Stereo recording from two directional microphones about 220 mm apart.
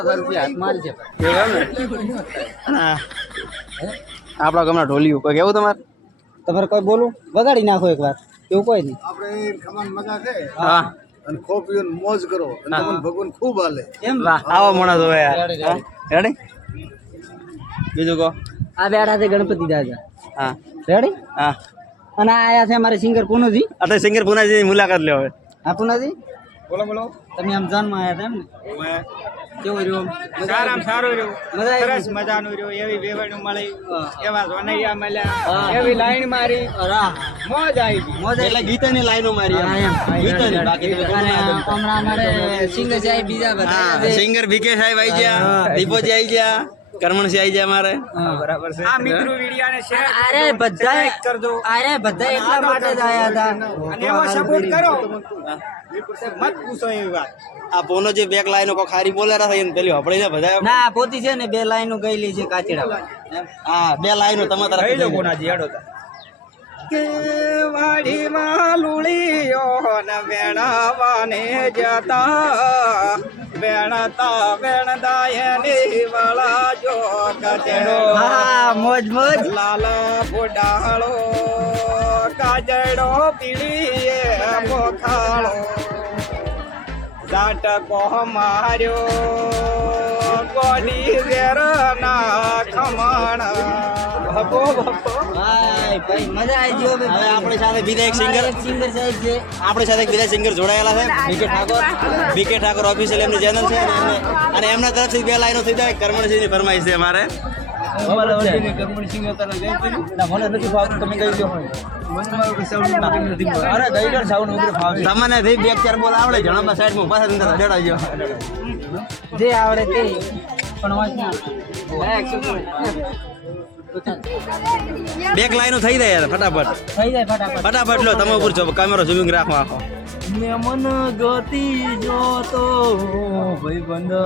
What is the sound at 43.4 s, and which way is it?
Speech, 35° left (ahead or behind).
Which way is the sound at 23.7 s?
5° right (ahead or behind).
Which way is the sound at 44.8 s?
45° left (ahead or behind).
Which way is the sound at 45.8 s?
15° left (ahead or behind).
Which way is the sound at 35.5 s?
15° left (ahead or behind).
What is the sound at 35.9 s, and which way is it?
A man's voice, 5° left (ahead or behind).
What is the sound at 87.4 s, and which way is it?
Music, 15° left (ahead or behind).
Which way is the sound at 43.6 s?
60° left (ahead or behind).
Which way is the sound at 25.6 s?
30° right (ahead or behind).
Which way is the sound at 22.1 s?
40° right (ahead or behind).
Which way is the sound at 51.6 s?
5° left (ahead or behind).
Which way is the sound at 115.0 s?
65° left (ahead or behind).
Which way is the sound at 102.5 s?
15° left (ahead or behind).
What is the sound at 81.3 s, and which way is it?
Music, centre (ahead or behind).